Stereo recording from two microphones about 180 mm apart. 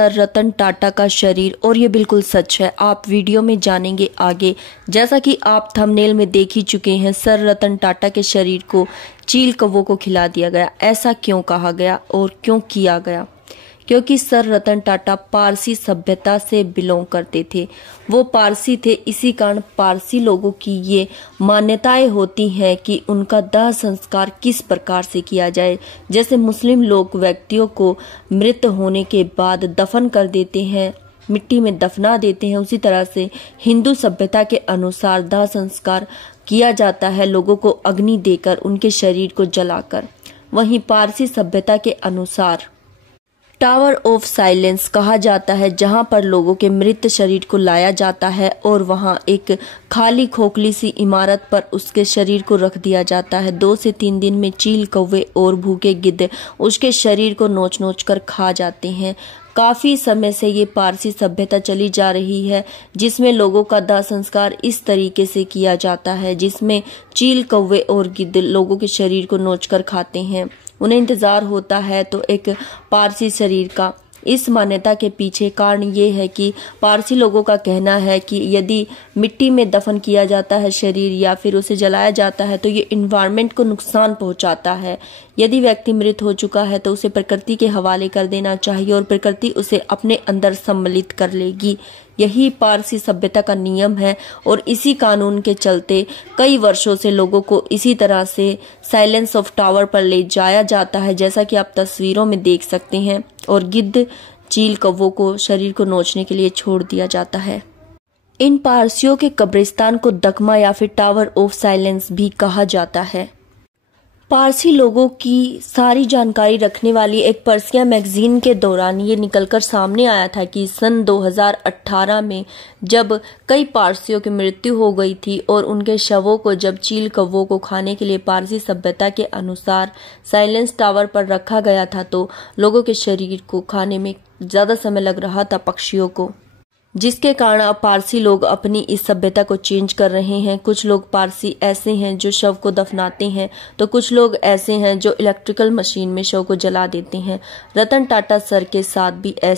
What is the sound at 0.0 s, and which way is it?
Speech, 60° left (ahead or behind).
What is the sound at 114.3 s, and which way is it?
Speech, 45° left (ahead or behind).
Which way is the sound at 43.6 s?
50° left (ahead or behind).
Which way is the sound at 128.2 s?
30° left (ahead or behind).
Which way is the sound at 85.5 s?
40° left (ahead or behind).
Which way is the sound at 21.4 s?
45° left (ahead or behind).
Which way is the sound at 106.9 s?
45° left (ahead or behind).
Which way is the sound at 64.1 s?
40° left (ahead or behind).